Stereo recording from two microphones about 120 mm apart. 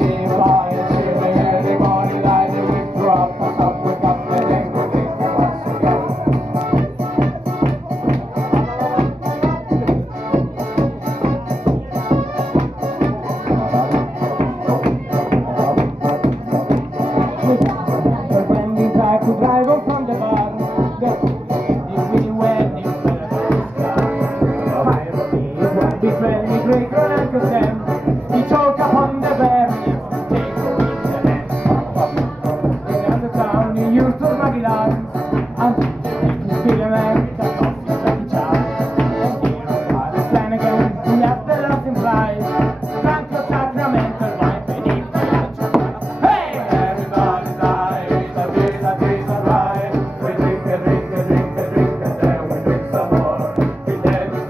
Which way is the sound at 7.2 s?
40° right (ahead or behind).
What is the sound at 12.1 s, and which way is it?
Music, 55° right (ahead or behind).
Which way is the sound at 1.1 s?
45° right (ahead or behind).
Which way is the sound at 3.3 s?
50° right (ahead or behind).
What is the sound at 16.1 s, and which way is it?
Music, 55° right (ahead or behind).